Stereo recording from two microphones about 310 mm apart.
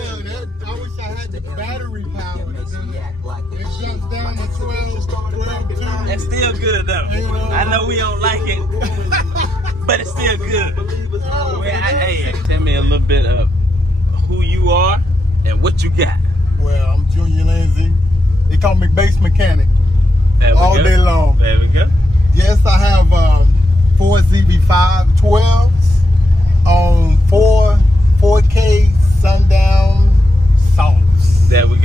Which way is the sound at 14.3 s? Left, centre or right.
Right.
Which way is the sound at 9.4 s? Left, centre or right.
Right.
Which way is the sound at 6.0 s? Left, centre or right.
Right.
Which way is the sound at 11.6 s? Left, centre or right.
Right.